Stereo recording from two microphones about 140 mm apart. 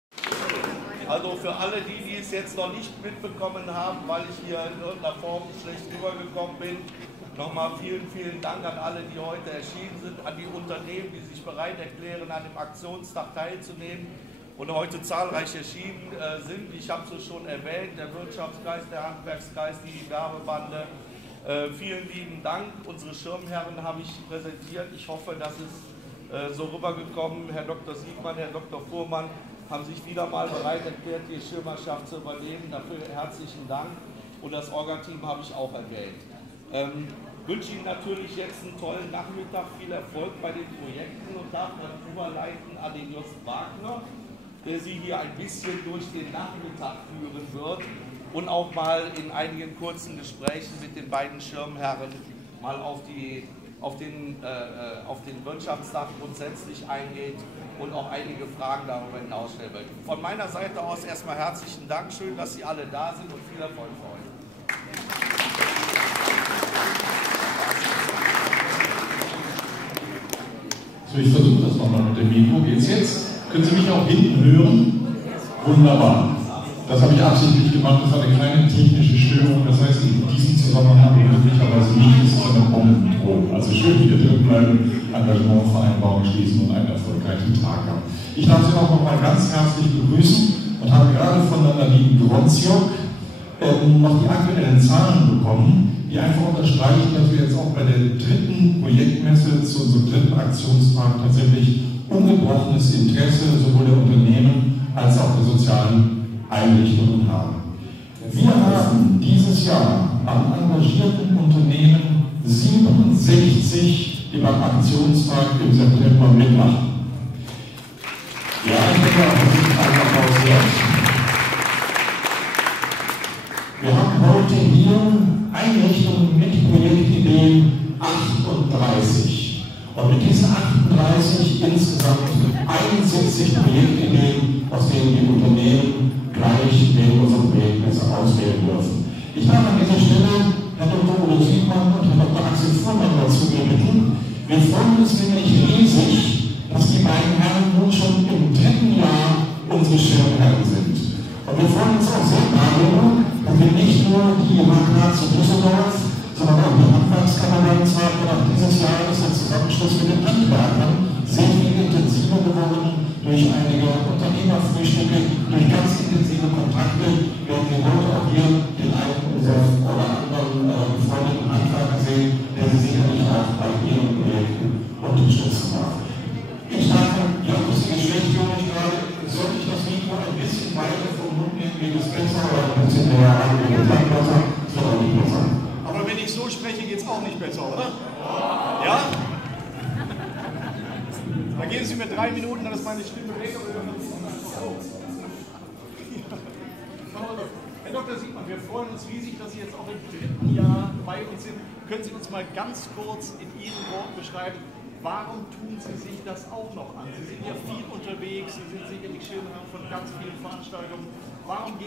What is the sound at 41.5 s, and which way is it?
Speech, 55° left (ahead or behind).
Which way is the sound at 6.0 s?
20° right (ahead or behind).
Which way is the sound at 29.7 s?
25° left (ahead or behind).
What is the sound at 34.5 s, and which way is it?
A man's voice, 40° left (ahead or behind).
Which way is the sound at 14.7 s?
10° right (ahead or behind).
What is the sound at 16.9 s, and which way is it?
A man's voice, 15° right (ahead or behind).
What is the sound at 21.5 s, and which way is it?
A man's voice, 10° right (ahead or behind).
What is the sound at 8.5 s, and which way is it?
A man's voice, 15° right (ahead or behind).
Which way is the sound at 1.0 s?
20° right (ahead or behind).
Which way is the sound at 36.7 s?
45° left (ahead or behind).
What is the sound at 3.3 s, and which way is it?
A man's voice, 20° right (ahead or behind).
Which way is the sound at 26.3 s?
5° left (ahead or behind).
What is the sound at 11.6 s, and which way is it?
A man's voice, 15° right (ahead or behind).